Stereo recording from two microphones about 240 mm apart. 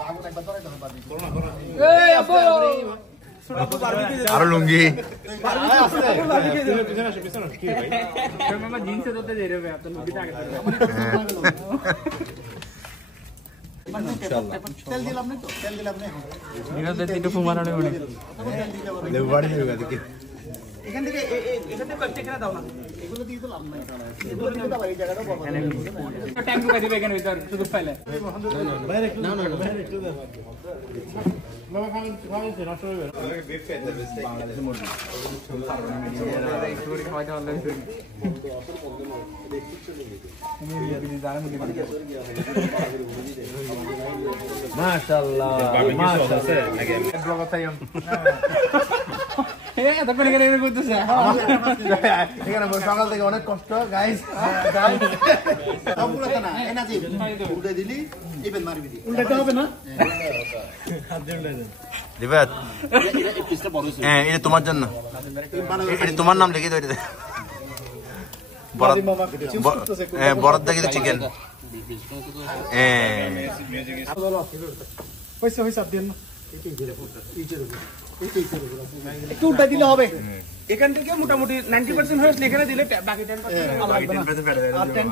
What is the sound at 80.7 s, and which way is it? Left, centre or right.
A man's voice, right.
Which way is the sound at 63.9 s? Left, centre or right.
Centre.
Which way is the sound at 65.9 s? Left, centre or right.
Centre.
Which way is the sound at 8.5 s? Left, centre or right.
Centre.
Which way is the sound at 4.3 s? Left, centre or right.
Centre.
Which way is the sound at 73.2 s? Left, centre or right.
Right.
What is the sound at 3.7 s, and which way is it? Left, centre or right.
Speech, centre.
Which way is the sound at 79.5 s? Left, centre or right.
Right.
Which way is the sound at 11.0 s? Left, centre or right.
Centre.